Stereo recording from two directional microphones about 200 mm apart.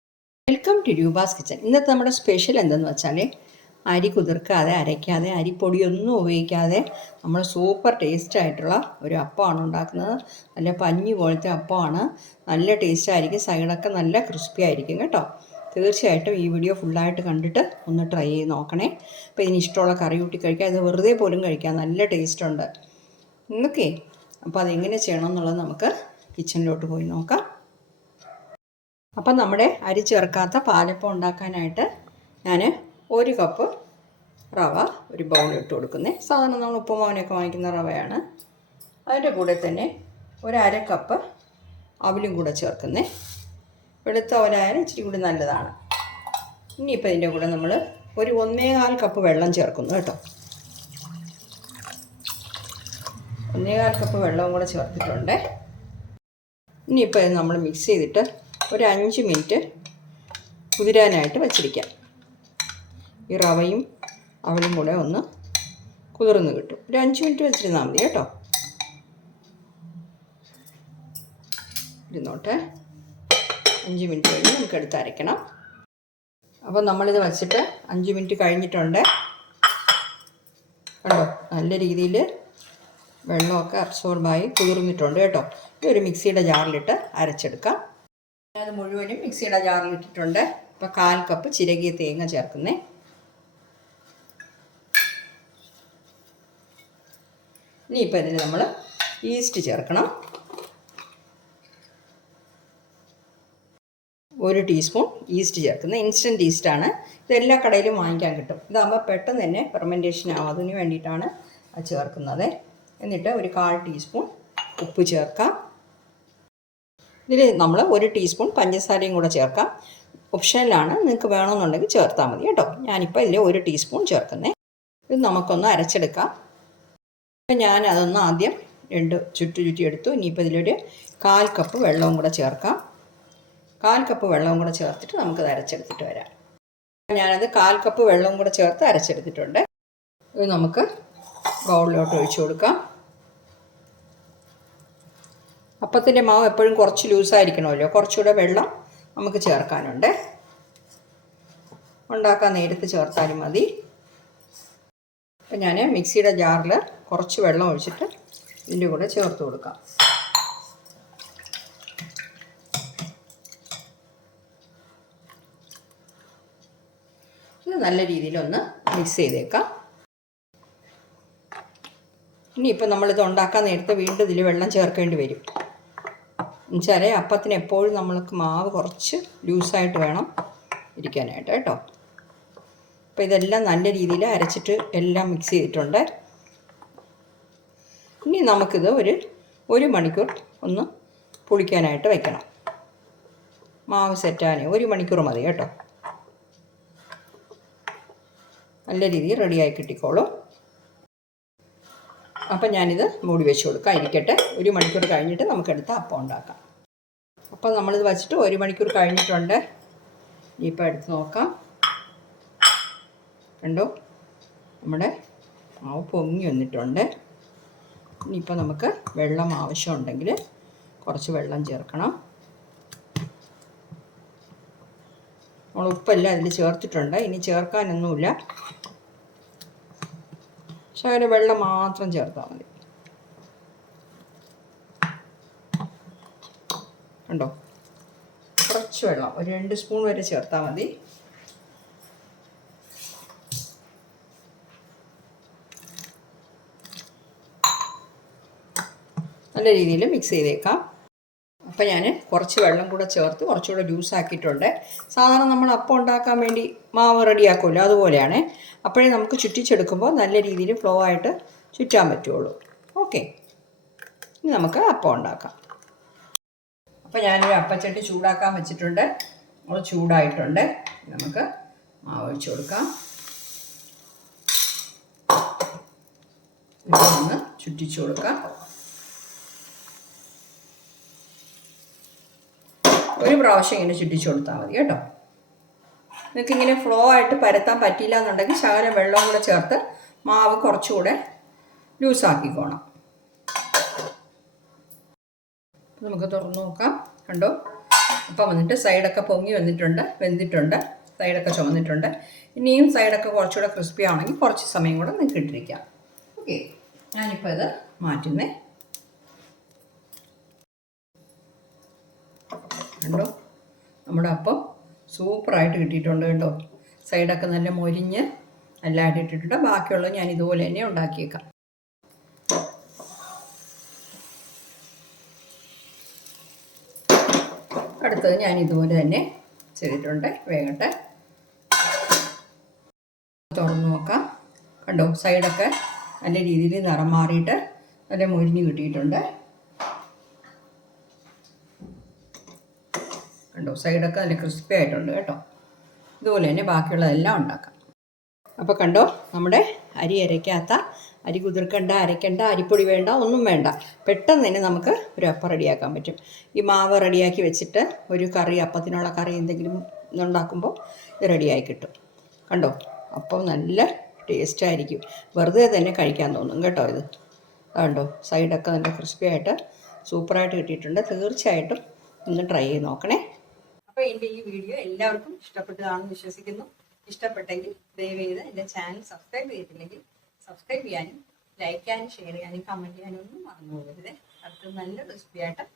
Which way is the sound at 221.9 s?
35° left (ahead or behind).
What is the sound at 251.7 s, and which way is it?
Speech, 40° left (ahead or behind).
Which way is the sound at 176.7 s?
35° left (ahead or behind).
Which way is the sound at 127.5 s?
35° left (ahead or behind).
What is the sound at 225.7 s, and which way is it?
Speech, 35° left (ahead or behind).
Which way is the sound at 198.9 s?
40° left (ahead or behind).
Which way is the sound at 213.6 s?
40° left (ahead or behind).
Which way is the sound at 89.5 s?
30° left (ahead or behind).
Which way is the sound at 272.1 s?
55° right (ahead or behind).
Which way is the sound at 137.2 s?
45° left (ahead or behind).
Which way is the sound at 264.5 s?
35° left (ahead or behind).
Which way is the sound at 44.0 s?
40° left (ahead or behind).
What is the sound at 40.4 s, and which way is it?
A woman's voice, 25° left (ahead or behind).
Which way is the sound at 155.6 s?
40° left (ahead or behind).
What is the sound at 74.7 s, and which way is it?
Speech, 40° left (ahead or behind).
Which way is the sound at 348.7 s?
35° left (ahead or behind).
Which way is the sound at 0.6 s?
35° left (ahead or behind).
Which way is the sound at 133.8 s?
45° left (ahead or behind).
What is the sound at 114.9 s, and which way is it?
A woman's voice, 40° left (ahead or behind).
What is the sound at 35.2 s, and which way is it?
Speech, 40° left (ahead or behind).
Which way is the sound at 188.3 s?
35° left (ahead or behind).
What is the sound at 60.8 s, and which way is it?
A woman's voice, 40° left (ahead or behind).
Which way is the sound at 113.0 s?
30° left (ahead or behind).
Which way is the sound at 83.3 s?
35° left (ahead or behind).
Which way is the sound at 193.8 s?
35° left (ahead or behind).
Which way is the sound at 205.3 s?
40° left (ahead or behind).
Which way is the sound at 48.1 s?
40° left (ahead or behind).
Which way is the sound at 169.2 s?
40° left (ahead or behind).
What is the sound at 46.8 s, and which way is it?
A woman's voice, 30° left (ahead or behind).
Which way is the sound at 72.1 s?
40° left (ahead or behind).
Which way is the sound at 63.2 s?
40° left (ahead or behind).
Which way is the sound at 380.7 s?
Centre (ahead or behind).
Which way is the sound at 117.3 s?
35° left (ahead or behind).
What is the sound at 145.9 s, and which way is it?
Speech, 40° left (ahead or behind).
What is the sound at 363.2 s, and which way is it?
A woman's voice, 35° left (ahead or behind).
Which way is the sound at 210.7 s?
45° left (ahead or behind).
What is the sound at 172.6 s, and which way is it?
Speech, 35° left (ahead or behind).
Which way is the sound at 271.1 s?
50° right (ahead or behind).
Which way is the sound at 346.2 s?
30° right (ahead or behind).